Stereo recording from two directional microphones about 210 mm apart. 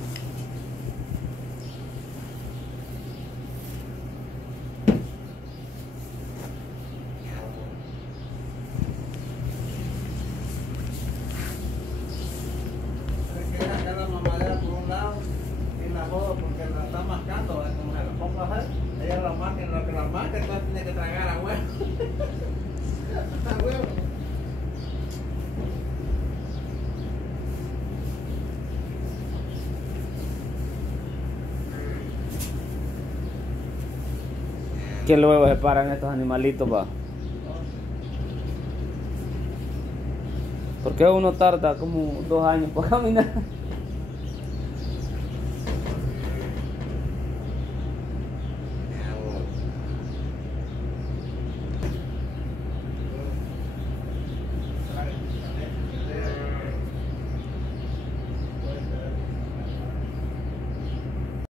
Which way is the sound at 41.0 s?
30° right (ahead or behind).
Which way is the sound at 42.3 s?
15° right (ahead or behind).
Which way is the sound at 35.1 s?
25° right (ahead or behind).